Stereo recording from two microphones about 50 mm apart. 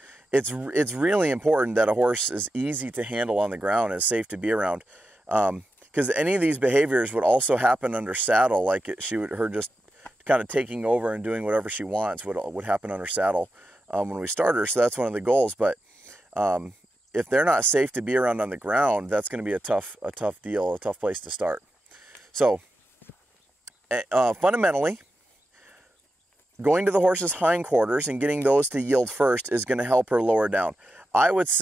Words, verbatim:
it's it's really important that a horse is easy to handle on the ground, is safe to be around. Um, because any of these behaviors would also happen under saddle, like it, she would, her just kind of taking over and doing whatever she wants would, would happen under saddle um, when we start her. So that's one of the goals. But um, if they're not safe to be around on the ground, that's going to be a tough, a tough deal, a tough place to start. So uh, fundamentally, going to the horse's hindquarters and getting those to yield first is going to help her lower down. I would say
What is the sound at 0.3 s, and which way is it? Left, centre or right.
Speech, right.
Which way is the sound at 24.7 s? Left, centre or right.
Right.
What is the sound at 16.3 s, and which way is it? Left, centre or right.
Speech, right.